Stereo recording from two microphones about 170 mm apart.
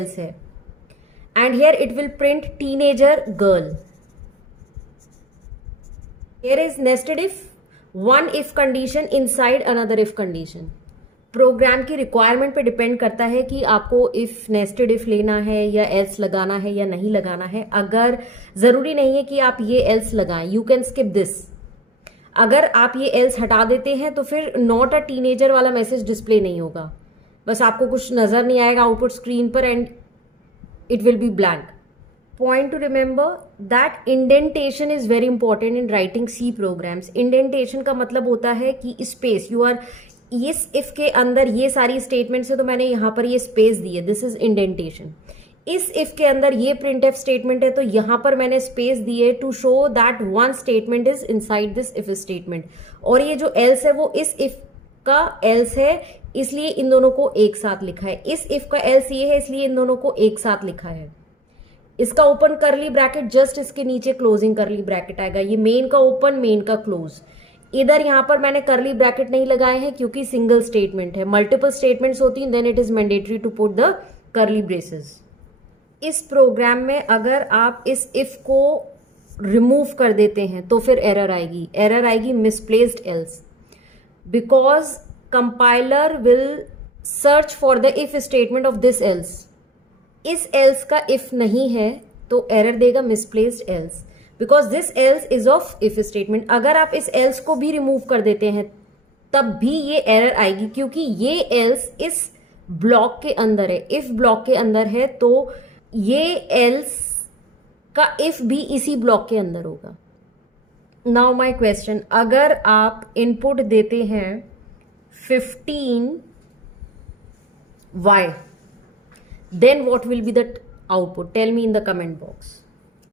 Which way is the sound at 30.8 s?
35° right (ahead or behind).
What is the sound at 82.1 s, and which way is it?
A woman's voice, 40° right (ahead or behind).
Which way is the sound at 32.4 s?
45° right (ahead or behind).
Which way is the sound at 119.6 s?
40° right (ahead or behind).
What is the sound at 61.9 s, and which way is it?
A woman's voice, 35° right (ahead or behind).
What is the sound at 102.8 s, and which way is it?
A woman's voice, 40° right (ahead or behind).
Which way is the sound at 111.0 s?
45° right (ahead or behind).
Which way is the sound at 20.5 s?
30° right (ahead or behind).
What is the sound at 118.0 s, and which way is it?
A woman's voice, 45° right (ahead or behind).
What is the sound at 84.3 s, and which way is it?
A woman's voice, 40° right (ahead or behind).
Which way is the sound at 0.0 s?
40° right (ahead or behind).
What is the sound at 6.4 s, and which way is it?
A woman's voice, 40° right (ahead or behind).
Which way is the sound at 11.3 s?
45° right (ahead or behind).